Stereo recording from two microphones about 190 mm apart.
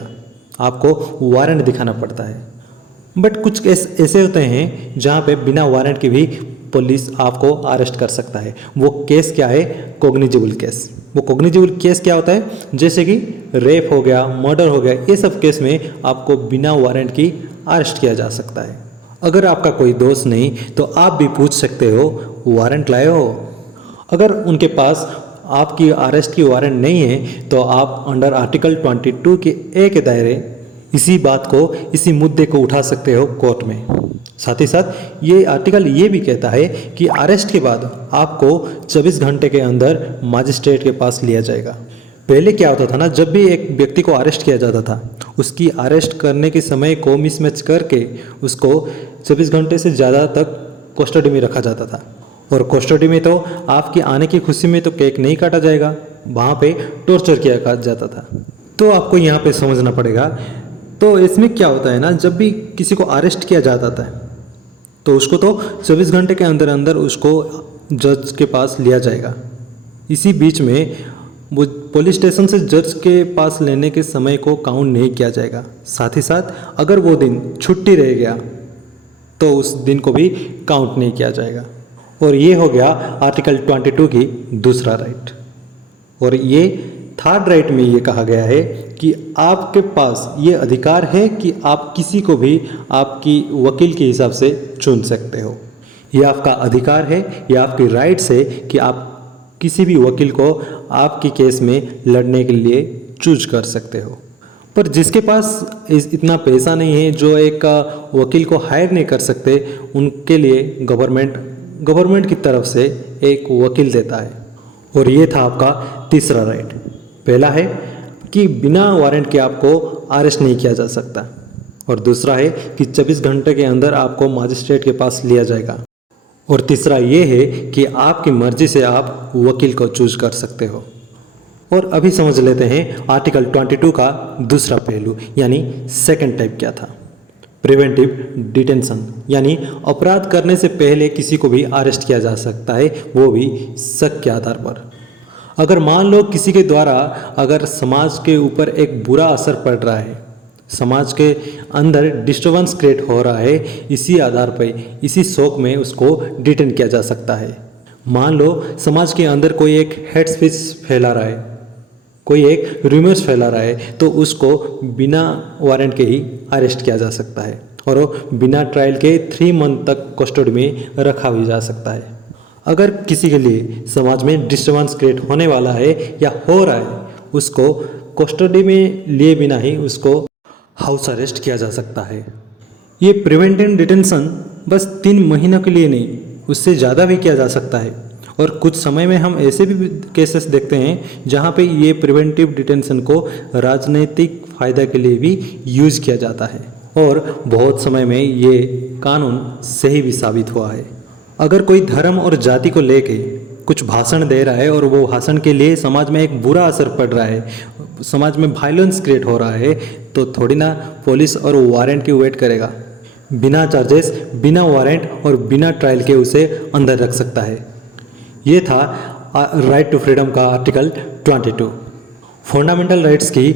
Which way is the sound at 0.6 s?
50° right (ahead or behind).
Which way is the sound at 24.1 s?
35° right (ahead or behind).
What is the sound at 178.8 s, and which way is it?
A man's voice, 45° right (ahead or behind).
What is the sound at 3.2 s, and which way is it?
Speech, 45° right (ahead or behind).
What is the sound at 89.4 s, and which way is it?
A man's voice, 40° right (ahead or behind).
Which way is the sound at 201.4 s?
60° right (ahead or behind).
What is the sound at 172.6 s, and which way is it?
A man's voice, 55° right (ahead or behind).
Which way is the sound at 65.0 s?
60° right (ahead or behind).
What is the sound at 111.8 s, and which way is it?
A man's voice, 45° right (ahead or behind).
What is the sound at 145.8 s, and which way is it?
A man's voice, 50° right (ahead or behind).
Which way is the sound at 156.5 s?
50° right (ahead or behind).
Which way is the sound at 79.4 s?
55° right (ahead or behind).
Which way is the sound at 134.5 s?
55° right (ahead or behind).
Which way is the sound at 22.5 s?
60° right (ahead or behind).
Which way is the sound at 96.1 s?
50° right (ahead or behind).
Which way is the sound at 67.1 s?
55° right (ahead or behind).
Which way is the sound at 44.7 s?
60° right (ahead or behind).